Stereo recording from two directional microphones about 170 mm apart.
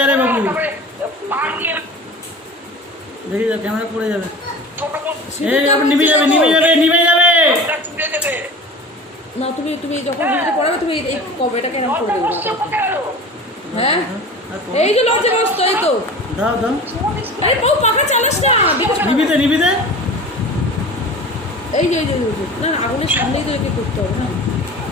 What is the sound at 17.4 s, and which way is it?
A woman's voice, 40° left (ahead or behind).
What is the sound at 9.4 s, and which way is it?
Speech, 40° left (ahead or behind).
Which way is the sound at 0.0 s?
10° right (ahead or behind).